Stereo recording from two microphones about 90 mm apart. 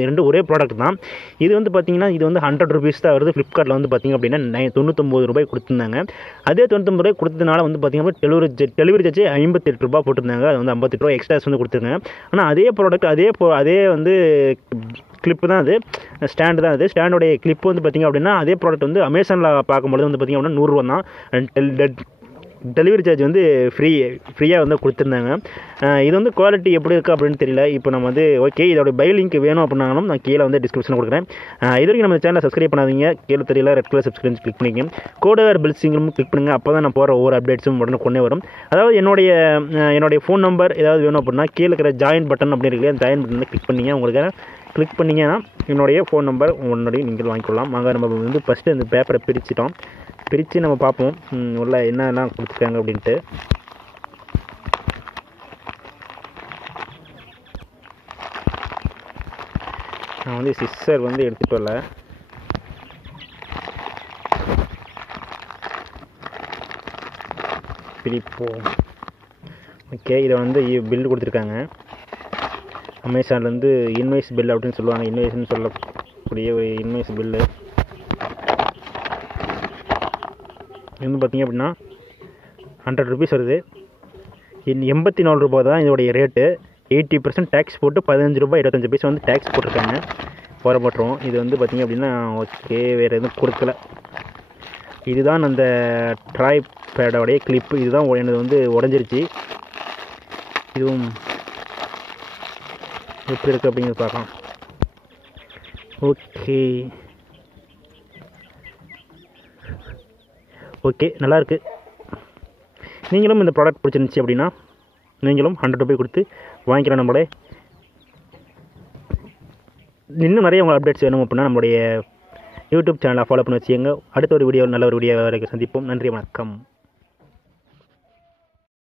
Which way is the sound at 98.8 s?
20° right (ahead or behind).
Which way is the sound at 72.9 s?
10° right (ahead or behind).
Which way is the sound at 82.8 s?
15° right (ahead or behind).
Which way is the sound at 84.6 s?
20° right (ahead or behind).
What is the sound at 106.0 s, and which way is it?
Speech, 15° right (ahead or behind).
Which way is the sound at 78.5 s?
10° left (ahead or behind).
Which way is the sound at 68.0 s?
30° right (ahead or behind).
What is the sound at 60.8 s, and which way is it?
Speech, 10° right (ahead or behind).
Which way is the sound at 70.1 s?
30° right (ahead or behind).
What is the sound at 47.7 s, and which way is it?
Speech, 30° right (ahead or behind).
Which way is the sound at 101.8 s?
40° left (ahead or behind).